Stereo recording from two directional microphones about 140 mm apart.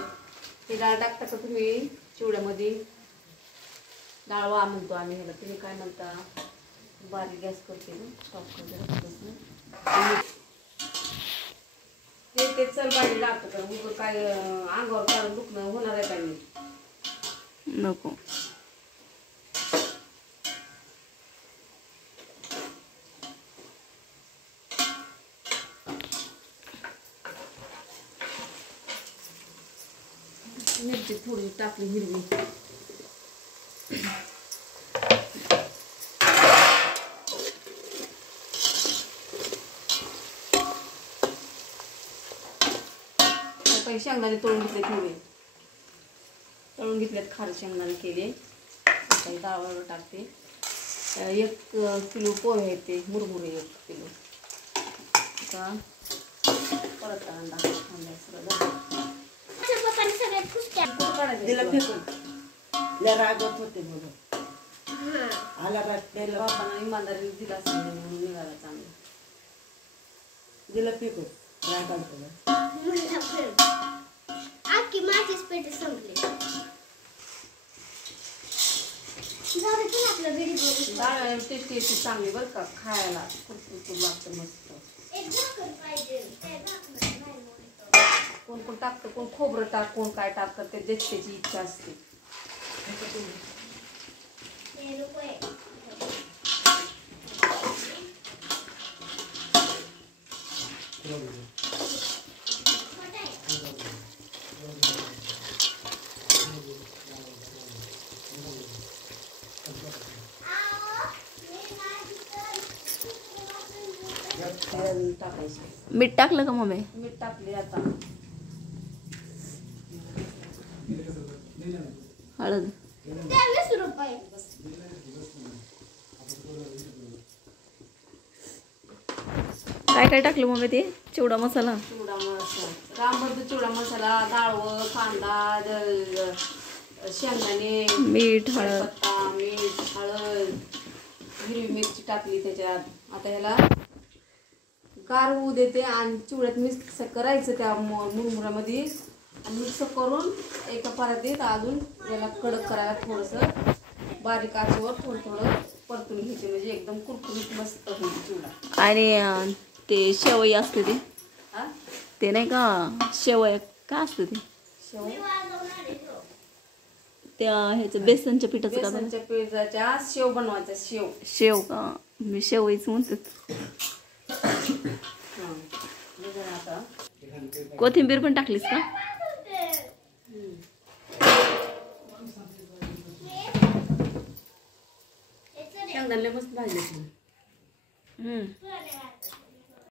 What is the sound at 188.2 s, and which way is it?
Speech, 15° right (ahead or behind).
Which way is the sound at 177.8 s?
5° right (ahead or behind).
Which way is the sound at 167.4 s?
45° right (ahead or behind).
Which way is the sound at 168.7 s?
20° right (ahead or behind).